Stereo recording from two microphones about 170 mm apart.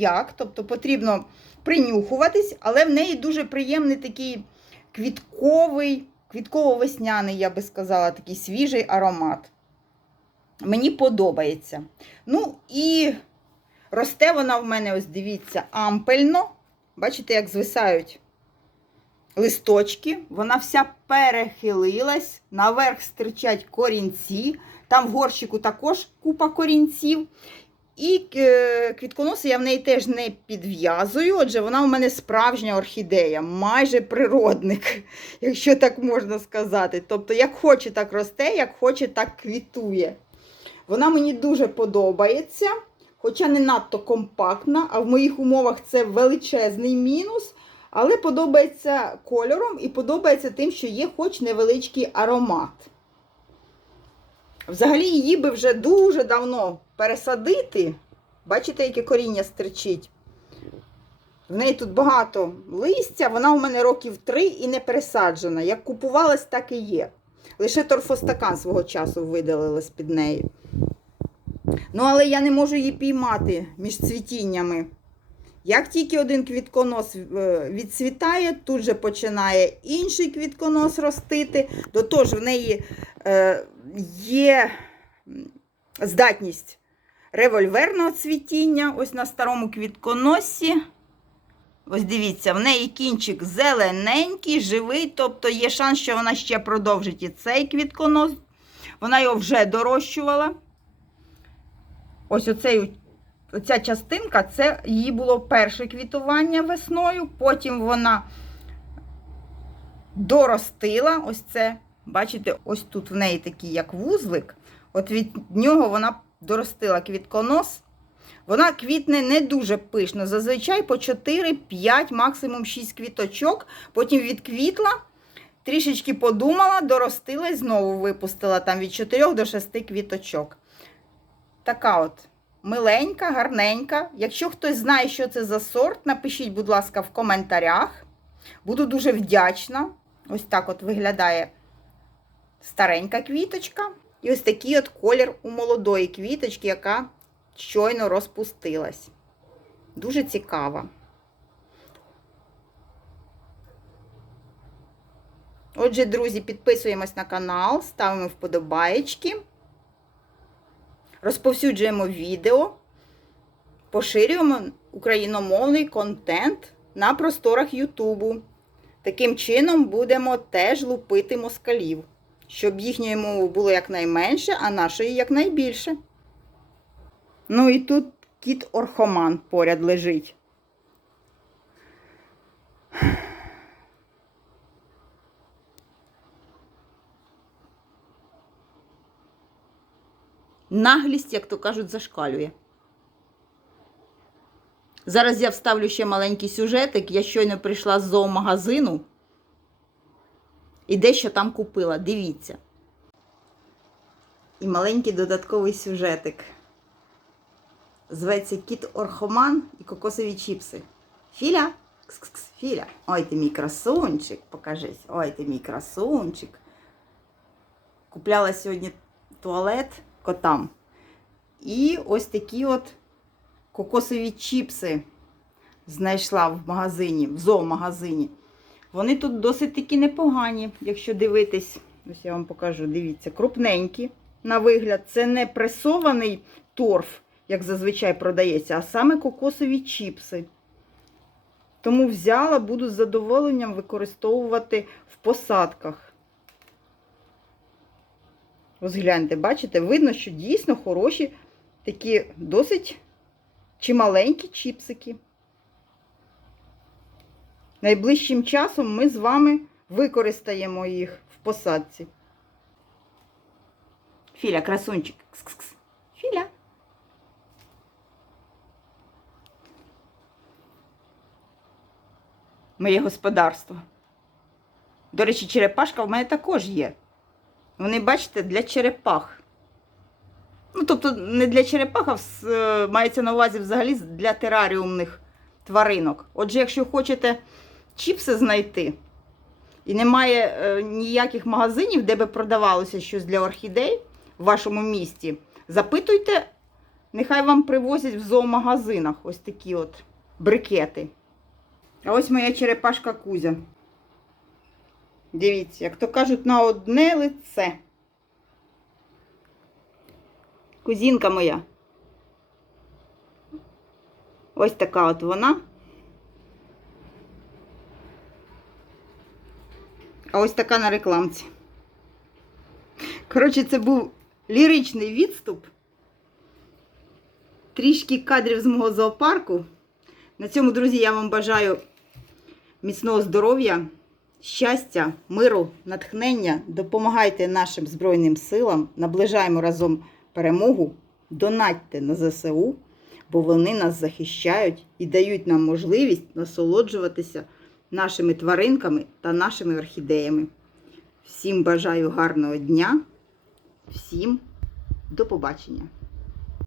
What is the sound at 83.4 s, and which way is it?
A woman's voice, 5° right (ahead or behind).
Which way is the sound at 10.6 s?
Centre (ahead or behind).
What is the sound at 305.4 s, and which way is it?
Speech, 5° left (ahead or behind).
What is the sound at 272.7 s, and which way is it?
A woman's voice, 5° right (ahead or behind).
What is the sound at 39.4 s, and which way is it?
Speech, 20° left (ahead or behind).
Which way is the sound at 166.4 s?
5° left (ahead or behind).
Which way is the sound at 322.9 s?
Centre (ahead or behind).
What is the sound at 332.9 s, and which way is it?
A woman's voice, centre (ahead or behind).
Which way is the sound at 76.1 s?
10° left (ahead or behind).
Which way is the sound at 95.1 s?
Centre (ahead or behind).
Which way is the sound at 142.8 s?
5° left (ahead or behind).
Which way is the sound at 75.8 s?
5° right (ahead or behind).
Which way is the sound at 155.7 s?
Centre (ahead or behind).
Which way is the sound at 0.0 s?
5° left (ahead or behind).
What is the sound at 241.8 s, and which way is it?
Speech, 10° left (ahead or behind).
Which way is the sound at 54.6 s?
25° left (ahead or behind).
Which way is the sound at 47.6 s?
30° left (ahead or behind).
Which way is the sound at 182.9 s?
15° right (ahead or behind).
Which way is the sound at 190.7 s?
15° right (ahead or behind).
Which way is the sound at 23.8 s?
15° left (ahead or behind).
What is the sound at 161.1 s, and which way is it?
A woman's voice, centre (ahead or behind).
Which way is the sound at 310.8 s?
Centre (ahead or behind).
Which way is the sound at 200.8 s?
5° right (ahead or behind).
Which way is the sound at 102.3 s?
10° left (ahead or behind).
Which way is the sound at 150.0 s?
5° left (ahead or behind).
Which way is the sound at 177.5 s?
10° right (ahead or behind).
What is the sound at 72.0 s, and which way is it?
Speech, 15° left (ahead or behind).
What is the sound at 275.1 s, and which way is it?
A woman's voice, 5° right (ahead or behind).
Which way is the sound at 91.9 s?
Centre (ahead or behind).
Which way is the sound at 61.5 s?
25° left (ahead or behind).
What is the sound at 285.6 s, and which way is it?
Speech, centre (ahead or behind).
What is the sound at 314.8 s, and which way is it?
Speech, 5° left (ahead or behind).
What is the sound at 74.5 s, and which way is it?
Speech, 10° left (ahead or behind).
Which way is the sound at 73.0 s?
10° right (ahead or behind).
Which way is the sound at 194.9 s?
5° right (ahead or behind).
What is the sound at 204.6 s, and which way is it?
Speech, 15° right (ahead or behind).